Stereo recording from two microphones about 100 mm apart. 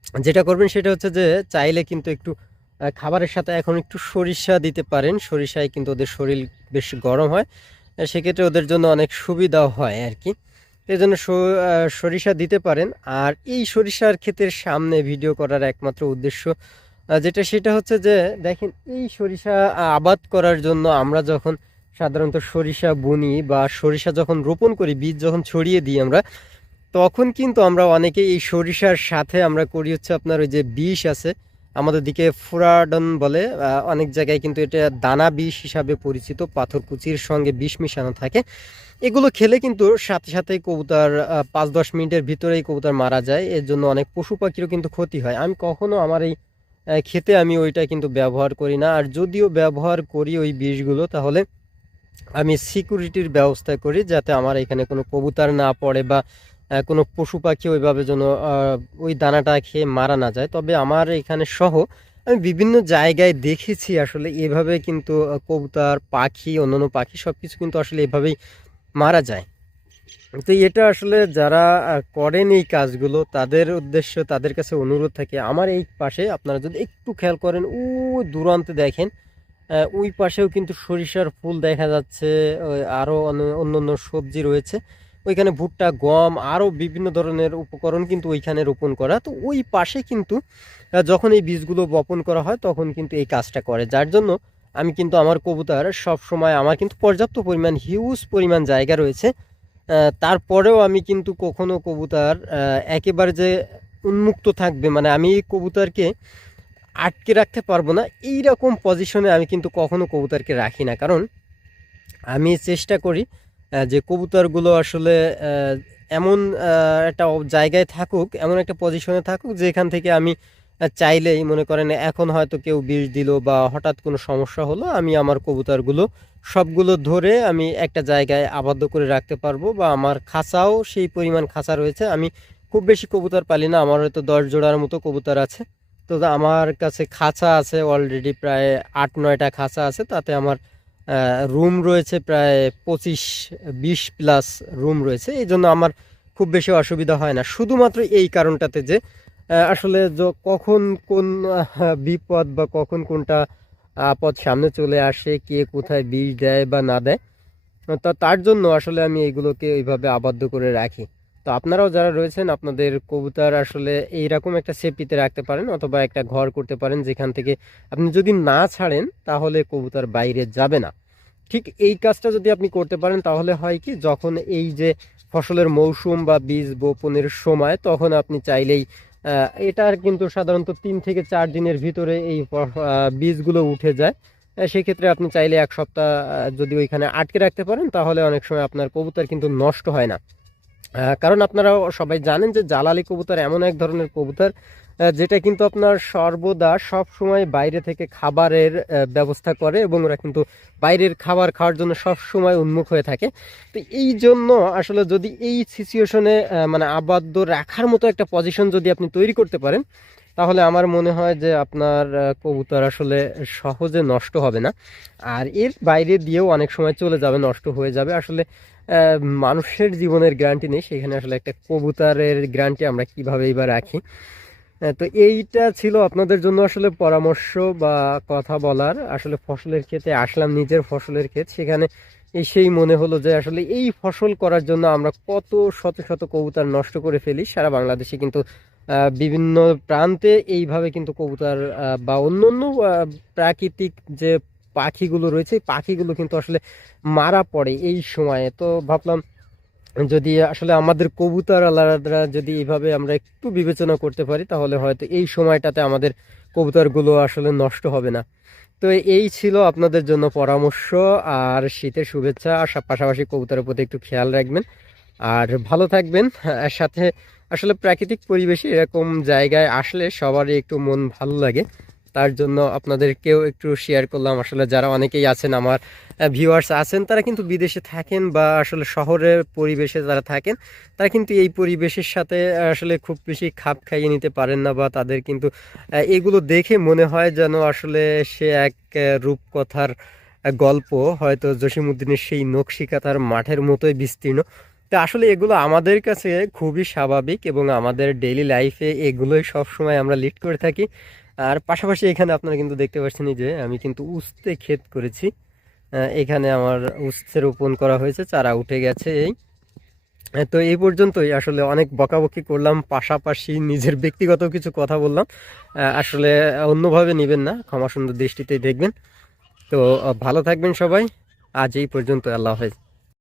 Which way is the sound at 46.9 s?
5° left (ahead or behind).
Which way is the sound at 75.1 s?
15° left (ahead or behind).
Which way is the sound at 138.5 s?
Centre (ahead or behind).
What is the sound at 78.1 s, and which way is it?
Speech, 10° right (ahead or behind).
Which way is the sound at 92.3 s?
15° left (ahead or behind).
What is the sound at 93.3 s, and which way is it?
Speech, 5° left (ahead or behind).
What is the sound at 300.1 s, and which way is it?
Speech, 5° right (ahead or behind).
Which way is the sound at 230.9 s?
25° left (ahead or behind).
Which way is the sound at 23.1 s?
15° left (ahead or behind).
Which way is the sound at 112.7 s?
5° right (ahead or behind).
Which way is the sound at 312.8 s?
5° left (ahead or behind).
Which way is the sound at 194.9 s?
25° left (ahead or behind).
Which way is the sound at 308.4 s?
5° right (ahead or behind).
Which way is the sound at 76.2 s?
Centre (ahead or behind).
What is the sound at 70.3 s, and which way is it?
Speech, 20° left (ahead or behind).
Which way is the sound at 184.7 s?
15° left (ahead or behind).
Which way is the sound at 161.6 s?
25° left (ahead or behind).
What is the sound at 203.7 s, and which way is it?
Speech, 5° left (ahead or behind).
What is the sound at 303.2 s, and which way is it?
Speech, 5° right (ahead or behind).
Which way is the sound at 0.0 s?
Centre (ahead or behind).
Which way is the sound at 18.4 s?
10° left (ahead or behind).